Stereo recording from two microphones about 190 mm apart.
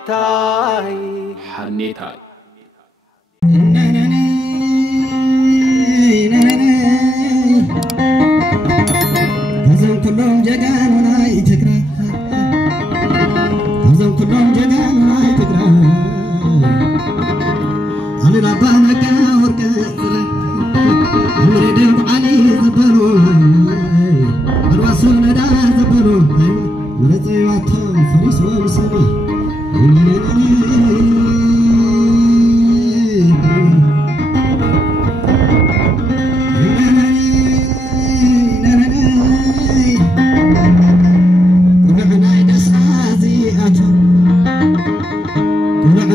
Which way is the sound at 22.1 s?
55° right (ahead or behind).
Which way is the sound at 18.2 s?
60° right (ahead or behind).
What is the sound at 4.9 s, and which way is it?
Music, 65° right (ahead or behind).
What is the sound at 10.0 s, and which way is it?
Music, 70° right (ahead or behind).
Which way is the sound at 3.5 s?
80° right.